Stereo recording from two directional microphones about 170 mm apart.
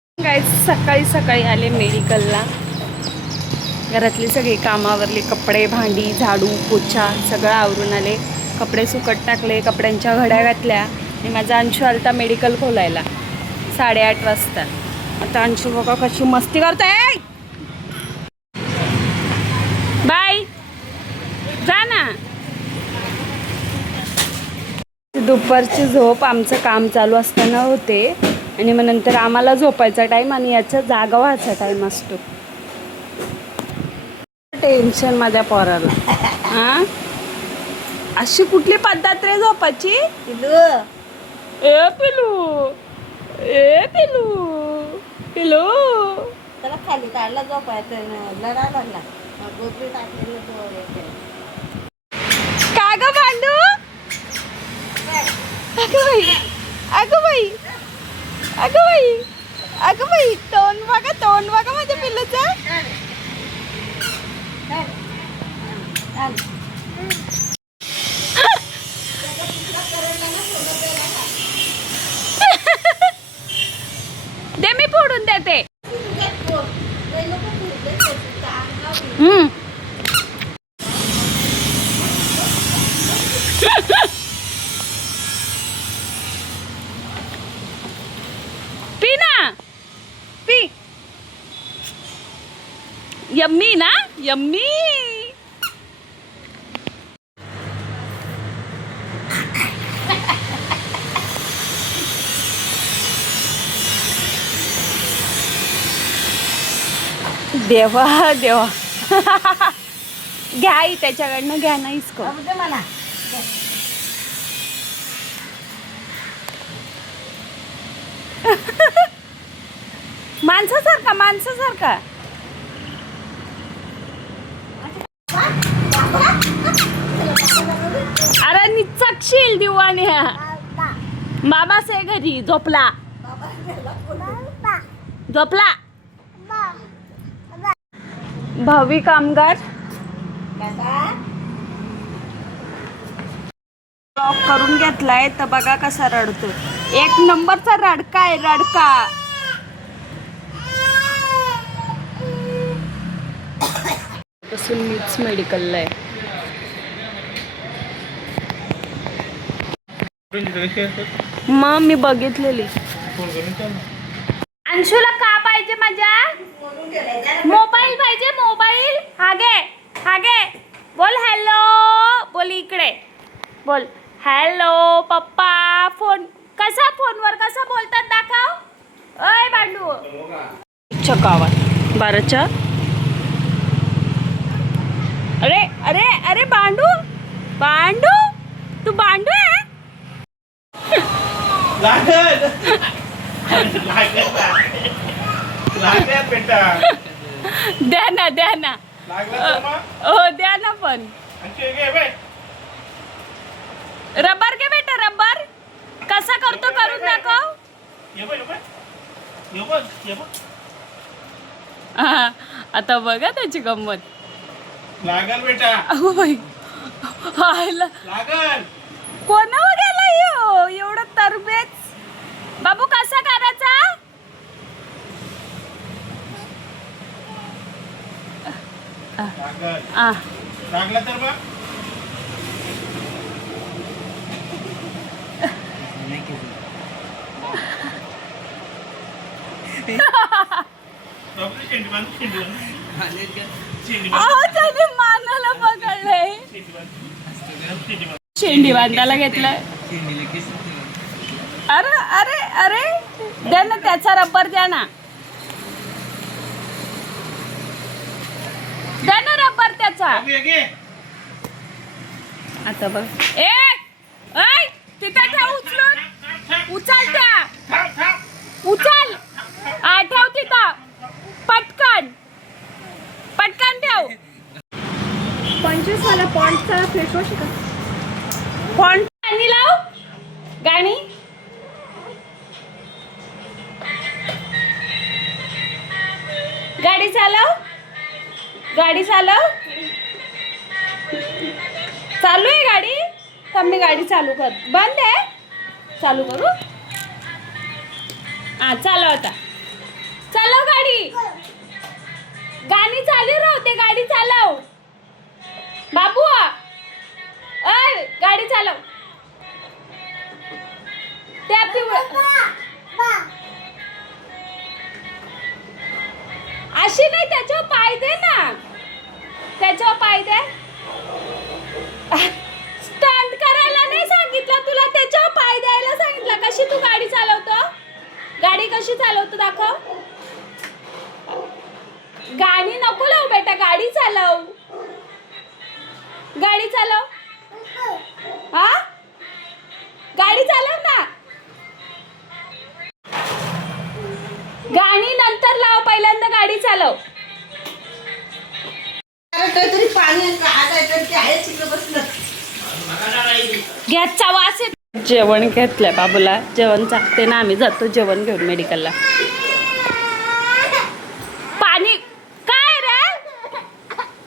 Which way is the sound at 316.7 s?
30° left (ahead or behind).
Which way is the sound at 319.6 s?
30° left (ahead or behind).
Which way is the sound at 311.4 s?
30° left (ahead or behind).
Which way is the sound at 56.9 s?
Centre (ahead or behind).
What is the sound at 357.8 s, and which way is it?
A woman's voice, 15° left (ahead or behind).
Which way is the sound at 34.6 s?
20° left (ahead or behind).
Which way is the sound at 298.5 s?
30° left (ahead or behind).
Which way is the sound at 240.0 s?
15° right (ahead or behind).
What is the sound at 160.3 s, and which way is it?
A woman's voice, 25° left (ahead or behind).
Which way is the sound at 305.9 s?
30° left (ahead or behind).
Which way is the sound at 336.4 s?
25° left (ahead or behind).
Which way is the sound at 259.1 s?
5° left (ahead or behind).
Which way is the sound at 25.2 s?
10° right (ahead or behind).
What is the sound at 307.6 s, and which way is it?
A woman's voice, 25° left (ahead or behind).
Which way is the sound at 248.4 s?
5° right (ahead or behind).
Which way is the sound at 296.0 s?
30° left (ahead or behind).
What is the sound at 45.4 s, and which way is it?
A woman's voice, 30° left (ahead or behind).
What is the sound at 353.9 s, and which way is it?
A woman's voice, 5° left (ahead or behind).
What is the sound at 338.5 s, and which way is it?
A woman's voice, 20° left (ahead or behind).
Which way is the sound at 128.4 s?
30° left (ahead or behind).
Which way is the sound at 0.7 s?
5° right (ahead or behind).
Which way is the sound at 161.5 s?
5° left (ahead or behind).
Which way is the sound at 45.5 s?
30° left (ahead or behind).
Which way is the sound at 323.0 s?
30° left (ahead or behind).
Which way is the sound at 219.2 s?
5° right (ahead or behind).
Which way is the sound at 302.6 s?
25° left (ahead or behind).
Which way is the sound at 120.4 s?
15° left (ahead or behind).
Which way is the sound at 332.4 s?
25° left (ahead or behind).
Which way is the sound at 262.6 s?
15° left (ahead or behind).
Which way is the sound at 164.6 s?
10° left (ahead or behind).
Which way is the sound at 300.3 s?
30° left (ahead or behind).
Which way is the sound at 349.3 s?
60° left (ahead or behind).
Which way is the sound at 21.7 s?
5° left (ahead or behind).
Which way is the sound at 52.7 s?
Centre (ahead or behind).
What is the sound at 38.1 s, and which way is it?
A woman's voice, 20° left (ahead or behind).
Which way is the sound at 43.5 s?
40° left (ahead or behind).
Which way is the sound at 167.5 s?
15° left (ahead or behind).